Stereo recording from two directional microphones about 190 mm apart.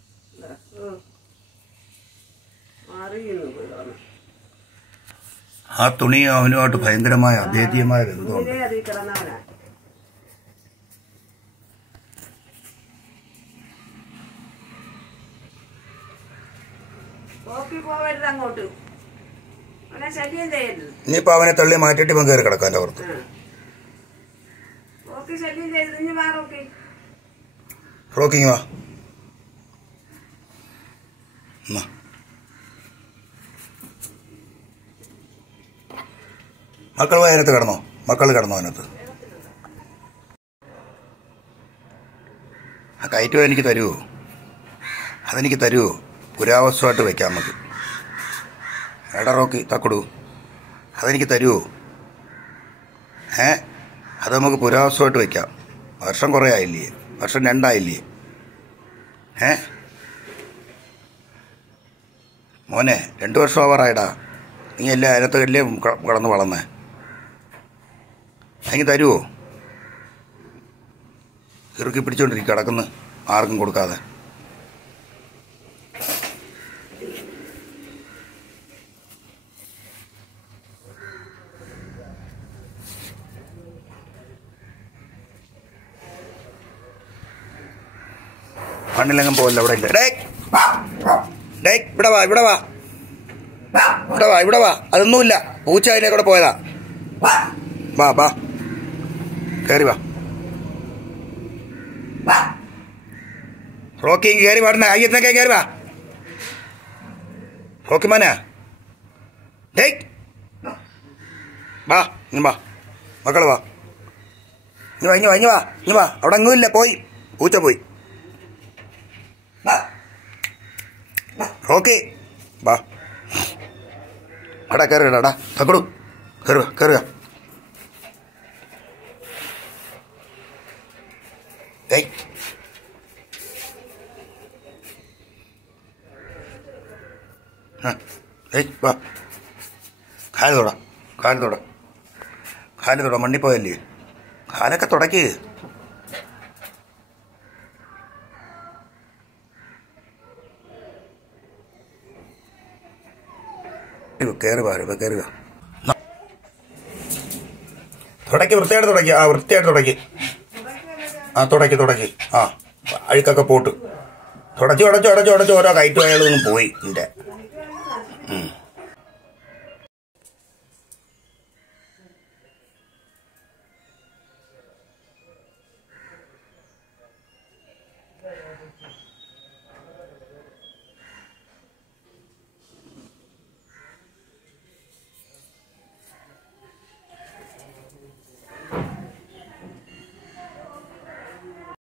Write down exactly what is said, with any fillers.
ആ തുണി അവനുമായിട്ട് ഭയങ്കരമായ അഭേദ്യമായ ബന്ധമുണ്ട്. ഇനിയിപ്പോ അവനെ തള്ളി മാറ്റിട്ട് ഇവൻ കയറി കിടക്കാൻ ഓർത്ത്. റോക്കിങ് വാ. മക്കൾ അതിനകത്ത് കിടന്നോ? മക്കൾ കിടന്നോ അതിനകത്ത്? ആ കയറ്റുമോ എനിക്ക് തരുമോ? അതെനിക്ക് തരുമോ? പുരാവസ്തുവായിട്ട് വെക്കാം നമുക്ക്. എടാ റോക്കി തക്കൊടു, അതെനിക്ക് തരുമോ? ഏ അത് നമുക്ക് പുരാവസ്തുവായിട്ട് വെക്കാം. വർഷം കുറേ ആയില്ലേ? വർഷം രണ്ടായില്ലേ? ഏ മോനെ രണ്ടു വർഷം ആവാറായിടാ. നീ അല്ലേ അതിനകത്ത് അല്ലേ കടന്ന് വളർന്നേ? എനിക്ക് തരുമോ? ഇറുക്കി പിടിച്ചോണ്ടിരിക്കും കിടക്കുന്നു, ആർക്കും കൊടുക്കാതെ. മണ്ണിലെങ്ങും പോവില്ല. അവിടെ ഇല്ല. ഡേ ഡേ ഇവിടെ വാ, ഇവിടെ വാ, ഇവിടെ വാ, ഇവിടെ വാ. അതൊന്നുമില്ല. പൂച്ച അതിനെ കൂടെ പോയതാ. വാ വാ, കയറി വാ. റോക്കി കയറി പാടുന്ന അയ്യത്തിനൊക്കെ കയറി വാ. റോക്കി മാനാ ഡേ വാ, ഇനി വാ മക്കള് വാ, ഇനി വാ, ഇനി വാ, ഇനി വാ, ഇനി വാ. അവിടെ ഒന്നുമില്ല, പോയി പൂച്ച പോയി. റോക്കി വാ, അടാ കയറി ഇടാടാ, തക്കടു കയറുക കയറുക. ഏയ് ആ ഏയ് വാ, കാല് തൊടാ, കാല് തൊടാ, കാല് തൊടാ. മണ്ണിപ്പോയല്ലേ? കാലൊക്കെ തുടയ്ക്ക്. കയറി വാ, കയറുക. തുടക്കി, വൃത്തിയായിട്ട് തുടക്കി. ആ വൃത്തിയായിട്ട് തുടക്കി. ആ തുടക്കി തുടക്കി. ആ അഴുക്കൊക്കെ പോട്ട് തുടച്ചു അടച്ചു അടച്ചു അടച്ചു ഓരോ കയറ്റു അയാളൊന്നും പോയി. എൻ്റെ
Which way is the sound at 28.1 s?
10° left (ahead or behind).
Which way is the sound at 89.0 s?
10° left (ahead or behind).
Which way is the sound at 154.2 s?
15° left (ahead or behind).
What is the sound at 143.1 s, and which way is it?
Speech, 10° left (ahead or behind).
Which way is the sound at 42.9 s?
5° left (ahead or behind).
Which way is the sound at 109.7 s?
5° left (ahead or behind).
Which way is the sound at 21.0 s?
15° left (ahead or behind).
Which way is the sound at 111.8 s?
5° left (ahead or behind).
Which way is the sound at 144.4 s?
15° left (ahead or behind).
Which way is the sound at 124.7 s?
20° left (ahead or behind).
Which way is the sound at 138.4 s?
25° left (ahead or behind).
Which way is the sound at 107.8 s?
5° left (ahead or behind).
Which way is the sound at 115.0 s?
10° left (ahead or behind).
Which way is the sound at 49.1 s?
10° left (ahead or behind).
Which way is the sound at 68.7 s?
5° left (ahead or behind).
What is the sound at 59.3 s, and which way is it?
A man's voice, 5° left (ahead or behind).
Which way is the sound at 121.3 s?
15° left (ahead or behind).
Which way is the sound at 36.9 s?
15° left (ahead or behind).